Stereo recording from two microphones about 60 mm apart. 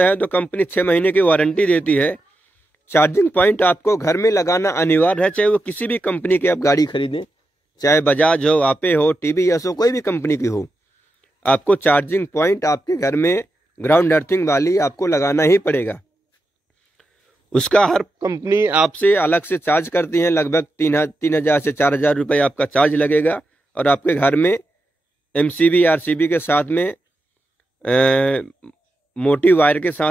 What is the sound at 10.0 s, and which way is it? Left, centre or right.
Speech, left.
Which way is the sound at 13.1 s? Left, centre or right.
Left.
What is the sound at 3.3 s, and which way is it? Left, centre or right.
Speech, left.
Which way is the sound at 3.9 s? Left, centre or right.
Left.